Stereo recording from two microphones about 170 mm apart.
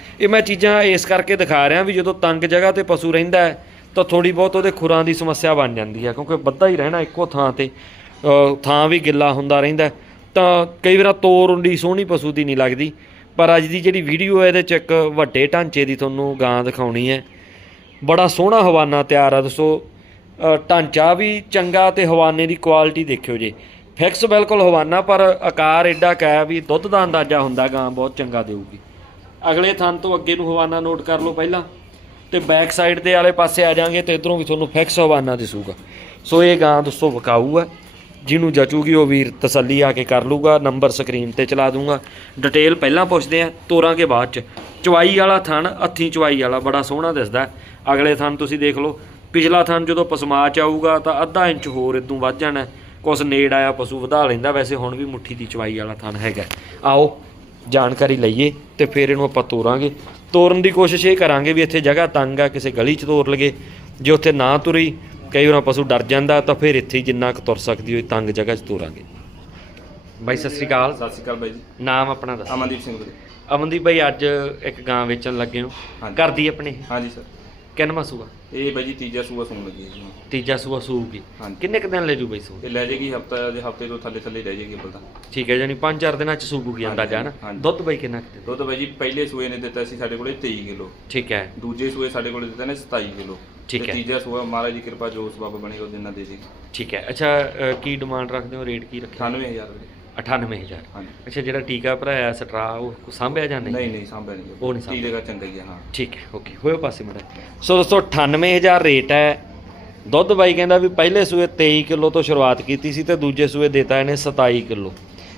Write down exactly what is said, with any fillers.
ਇਹ ਮੈਂ ਚੀਜ਼ਾਂ ਇਸ ਕਰਕੇ ਦਿਖਾ ਰਿਹਾ ਵੀ ਜਦੋਂ ਤੰਗ ਜਗ੍ਹਾ 'ਤੇ ਪਸ਼ੂ ਰਹਿੰਦਾ ਤਾਂ ਥੋੜ੍ਹੀ ਬਹੁਤ ਉਹਦੇ ਖੁਰਾਂ ਦੀ ਸਮੱਸਿਆ ਬਣ ਜਾਂਦੀ ਹੈ, ਕਿਉਂਕਿ ਬੱਧਾ ਹੀ ਰਹਿਣਾ ਇੱਕੋ ਥਾਂ 'ਤੇ, ਥਾਂ ਵੀ ਗਿੱਲਾ ਹੁੰਦਾ ਰਹਿੰਦਾ, ਤਾਂ ਕਈ ਵਾਰ ਤੋਰ ਉਂਡੀ ਸੋਹਣੀ ਪਸ਼ੂ ਦੀ ਨਹੀਂ ਲੱਗਦੀ। ਪਰ ਅੱਜ ਦੀ ਜਿਹੜੀ ਵੀਡੀਓ ਹੈ ਇਹਦੇ 'ਚ ਇੱਕ ਵੱਡੇ ਢਾਂਚੇ ਦੀ ਤੁਹਾਨੂੰ ਗਾਂ ਦਿਖਾਉਣੀ ਹੈ। ਬੜਾ ਸੋਹਣਾ ਹਵਾਨਾ ਤਿਆਰ ਆ ਦੱਸੋ, ਢਾਂਚਾ ਵੀ ਚੰਗਾ ਅਤੇ ਹਵਾਨੇ ਦੀ ਕੁਆਲਿਟੀ ਦੇਖਿਓ ਜੇ, ਫਿਕਸ ਬਿਲਕੁਲ ਹਵਾਨਾ, ਪਰ ਆਕਾਰ ਐਡਾ ਕੁ ਹੈ ਵੀ ਦੁੱਧ ਦਾ ਅੰਦਾਜ਼ਾ ਹੁੰਦਾ ਗਾਂ ਬਹੁਤ ਚੰਗਾ ਦੇਊਗੀ। ਅਗਲੇ ਥਣ ਤੋਂ ਅੱਗੇ ਨੂੰ ਹਵਾਨਾ ਨੋਟ ਕਰ ਲਓ ਪਹਿਲਾਂ, ਅਤੇ ਬੈਕ ਸਾਈਡ ਦੇ ਵਾਲੇ ਪਾਸੇ ਆ ਜਾਵਾਂਗੇ ਅਤੇ ਇੱਧਰੋਂ ਵੀ ਤੁਹਾਨੂੰ ਫਿਕਸ ਹਵਾਨਾ ਦਿਸੂਗਾ। ਸੋ ਇਹ ਗਾਂ ਦੱਸੋ ਵਿਕਾਊ ਹੈ, ਜਿਹਨੂੰ ਜਚੂਗੀ ਉਹ ਵੀਰ ਤਸੱਲੀ ਆ ਕੇ ਕਰ ਲੂਗਾ। ਨੰਬਰ ਸਕਰੀਨ 'ਤੇ ਚਲਾ ਦੂੰਗਾ। ਡਿਟੇਲ ਪਹਿਲਾਂ ਪੁੱਛਦੇ ਹਾਂ, ਤੋਰਾਂਗੇ ਬਾਅਦ 'ਚ। ਚਵਾਈ ਵਾਲਾ ਥਣ, ਹੱਥੀਂ ਚਵਾਈ ਵਾਲਾ ਬੜਾ ਸੋਹਣਾ ਦਿਸਦਾ। ਅਗਲੇ ਥਣ ਤੁਸੀਂ ਦੇਖ ਲਓ, ਪਿਛਲਾ ਥਣ ਜਦੋਂ ਪਸਮਾ 'ਚ ਆਊਗਾ ਤਾਂ ਅੱਧਾ ਇੰਚ ਹੋਰ ਇੱਦੋਂ ਵੱਧ ਜਾਣਾ, ਕੁਛ ਨੇੜ ਆਇਆ ਪਸ਼ੂ ਵਧਾ ਲੈਂਦਾ। ਵੈਸੇ ਹੁਣ ਵੀ ਮੁੱਠੀ ਦੀ ਚਵਾਈ ਵਾਲਾ ਥਣ ਹੈਗਾ। ਆਓ ਜਾਣਕਾਰੀ ਲਈਏ ਅਤੇ ਫਿਰ ਇਹਨੂੰ ਆਪਾਂ ਤੋਰਾਂਗੇ। ਤੋਰਨ ਦੀ ਕੋਸ਼ਿਸ਼ ਇਹ ਕਰਾਂਗੇ ਵੀ ਇੱਥੇ ਜਗ੍ਹਾ ਤੰਗ ਆ, ਕਿਸੇ ਗਲੀ 'ਚ ਤੋਰ ਲਈਏ। ਜੇ ਉੱਥੇ ਨਾ ਤੁਰੀ, ਕਈ ਵਾਰ ਪਸ਼ੂ ਡਰ ਜਾਂਦਾ, ਤਾਂ ਫਿਰ ਇੱਥੇ ਹੀ ਜਿੰਨਾ ਕੁ ਤੁਰ ਸਕਦੀ ਹੋਈ ਤੰਗ ਜਗ੍ਹਾ 'ਚ ਤੋਰਾਂਗੇ। ਬਾਈ ਸਤਿ ਸ਼੍ਰੀ ਅਕਾਲ। ਸਤਿ ਸ਼੍ਰੀ ਅਕਾਲ ਬਾਈ ਜੀ। ਨਾਮ ਆਪਣਾ ਦੱਸੋ? ਅਮਨਦੀਪ ਸਿੰਘ। ਅਮਨਦੀਪ ਬਾਈ, ਅੱਜ ਇੱਕ ਗਾਂ ਵੇਚਣ ਲੱਗੇ ਹੋ, ਘਰ ਦੀ ਆਪਣੇ? ਹਾਂਜੀ ਸਰ। ਕਿੰਨਵਾਂ ਸੂਆ ਇਹ ਬਾਈ ਜੀ? ਤੀਜਾ ਸੂਆ ਸੂਣ ਲੱਗੀ ਜੀ। ਤੀਜਾ ਸੂਆ ਸੂਗੀ। ਕਿੰਨੇ ਕੁ ਦਿਨ ਲੈ ਜੂ ਬਾਈ ਸੂ? ਇਹ ਲੈ ਜਾਏਗੀ ਹਫ਼ਤਾ, ਹਫ਼ਤੇ ਤੋਂ ਥੱਲੇ ਥੱਲੇ ਰਹਿ ਜਾਏਗੀ ਬਲਦਾ। ਠੀਕ ਹੈ, ਜਾਨੀ ਪੰਜ ਚਾਰ ਦਿਨਾਂ 'ਚ ਸੂਗੀ ਅੰਦਾਜ਼ਾ ਹੈ ਨਾ। ਦੁੱਧ ਬਾਈ ਕਿੰਨਾ ਕੁ? ਦੁੱਧ ਬਾਈ ਜੀ ਪਹਿਲੇ ਸੂਏ ਨੇ ਦਿੱਤਾ ਸੀ ਸਾਡੇ ਕੋਲੇ ਤੇਈ ਕਿਲੋ। ਠੀਕ ਹੈ। ਦੂਜੇ ਸੂਏ ਸਾਡੇ ਕੋਲੇ ਦਿੱਤਾ ਨੇ ਸਤਾਈ ਕਿਲੋ। ਠੀਕ ਹੈ। ਤੀਜਾ ਸੂਆ ਮਹਾਰਾਜ ਦੀ ਕਿਰਪਾ ਜੋ ਸਬੱਬ ਬਣੇਗਾ ਉਹਦੇ ਨਾਲ ਦੇ ਦੇ। ਠੀਕ ਹੈ। ਅੱਛਾ, ਕੀ ਡਿਮਾਂਡ ਰੱਖਦੇ ਹੋ? ਰੇਟ ਕੀ ਰੱਖਿਆ? ਅਠਾਨਵੇਂ ਹਜ਼ਾਰ ਰੁਪਏ। ਅਠਾਨਵੇਂ ਹਜ਼ਾਰ। ਹਾਂਜੀ। ਅੱਛਾ, ਜਿਹੜਾ ਟੀਕਾ ਭਰਾਇਆ ਸਟਰਾ ਉਹ ਸਾਂਭਿਆ ਜਾਂ ਨਹੀਂ? ਨਹੀਂ ਨਹੀਂ ਸਾਂਭਿਆ ਨਹੀਂ, ਉਹ ਨਹੀਂ ਸਾਂਭਿਆ। ਚੰਗਾ ਹੀ ਆ। ਹਾਂ ਠੀਕ ਹੈ, ਓਕੇ, ਹੋਇਓ ਪਾਸੇ ਮੜਾ। ਸੋ ਦੋਸਤੋ ਅਠਾਨਵੇਂ ਹਜ਼ਾਰ ਰੇਟ ਹੈ। ਦੁੱਧ ਬਾਈ ਕਹਿੰਦਾ ਵੀ ਪਹਿਲੇ ਸੂਏ ਤੇਈ ਕਿਲੋ ਤੋਂ ਸ਼ੁਰੂਆਤ ਕੀਤੀ ਸੀ ਅਤੇ ਦੂਜੇ ਸੂਏ ਦੇਤਾ ਇਹਨੇ ਸਤਾਈ ਕਿਲੋ।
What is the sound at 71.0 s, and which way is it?
A man's voice, 15° left (ahead or behind).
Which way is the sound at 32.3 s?
25° right (ahead or behind).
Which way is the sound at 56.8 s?
15° right (ahead or behind).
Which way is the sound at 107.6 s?
10° left (ahead or behind).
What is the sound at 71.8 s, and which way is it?
A man's voice, 5° right (ahead or behind).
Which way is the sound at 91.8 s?
20° left (ahead or behind).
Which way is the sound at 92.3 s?
15° left (ahead or behind).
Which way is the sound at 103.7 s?
15° left (ahead or behind).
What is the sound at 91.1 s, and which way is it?
A man's voice, centre (ahead or behind).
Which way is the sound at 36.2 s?
Centre (ahead or behind).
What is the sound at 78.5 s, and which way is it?
A man's voice, 15° left (ahead or behind).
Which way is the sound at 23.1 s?
30° left (ahead or behind).